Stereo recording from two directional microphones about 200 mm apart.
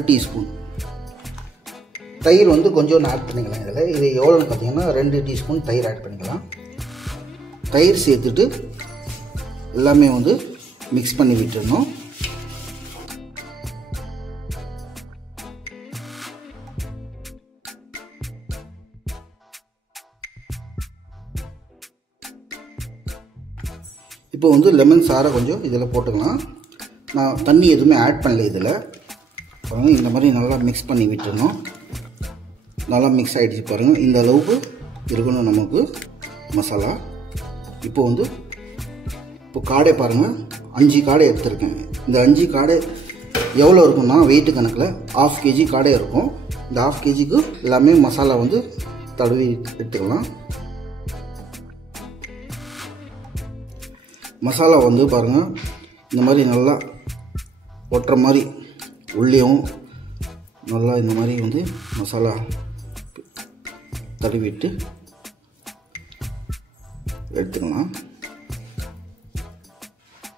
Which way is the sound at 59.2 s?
25° right (ahead or behind).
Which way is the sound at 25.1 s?
Centre (ahead or behind).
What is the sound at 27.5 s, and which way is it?
Speech, 30° right (ahead or behind).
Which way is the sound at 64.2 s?
30° right (ahead or behind).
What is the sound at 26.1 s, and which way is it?
Speech, 25° right (ahead or behind).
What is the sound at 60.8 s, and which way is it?
A man's voice, 25° right (ahead or behind).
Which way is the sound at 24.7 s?
20° right (ahead or behind).